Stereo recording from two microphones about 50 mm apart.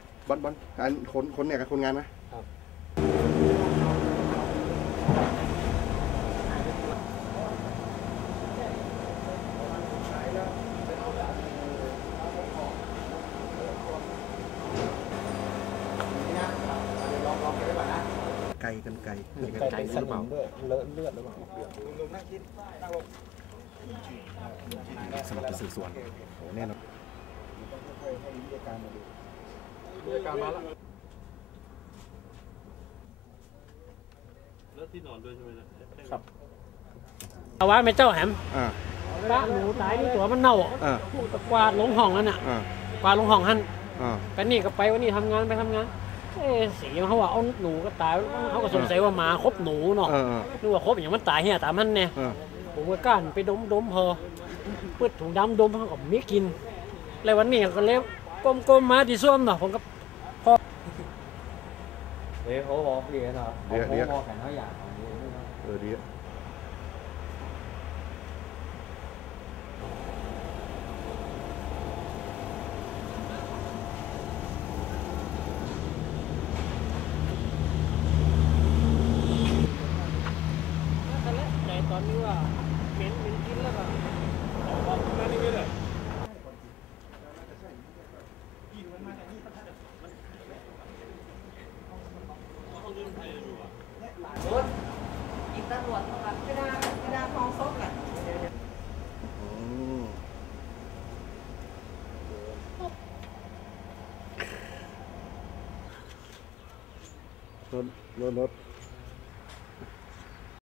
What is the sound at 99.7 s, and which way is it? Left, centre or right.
Cattle, left.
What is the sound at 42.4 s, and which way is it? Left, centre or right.
Speech, left.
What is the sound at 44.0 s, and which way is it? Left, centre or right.
Speech, left.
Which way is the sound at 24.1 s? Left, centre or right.
Centre.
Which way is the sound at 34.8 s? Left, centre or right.
Centre.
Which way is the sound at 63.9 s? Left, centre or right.
Left.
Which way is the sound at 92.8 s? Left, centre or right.
Centre.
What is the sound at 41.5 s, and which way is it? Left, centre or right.
Speech, centre.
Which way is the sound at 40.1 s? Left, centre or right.
Centre.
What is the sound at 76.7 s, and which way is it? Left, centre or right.
Vehicle, left.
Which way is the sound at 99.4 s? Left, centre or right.
Left.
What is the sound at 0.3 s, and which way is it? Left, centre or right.
A man's voice, left.